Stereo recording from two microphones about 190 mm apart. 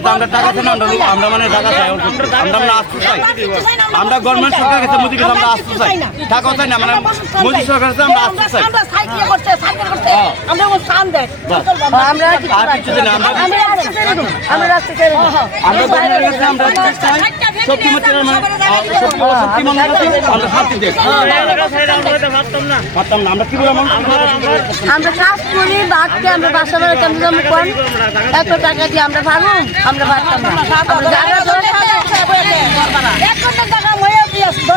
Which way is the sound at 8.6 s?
30° right (ahead or behind).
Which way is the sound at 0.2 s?
35° left (ahead or behind).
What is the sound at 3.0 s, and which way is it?
Speech, 35° right (ahead or behind).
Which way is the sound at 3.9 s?
35° left (ahead or behind).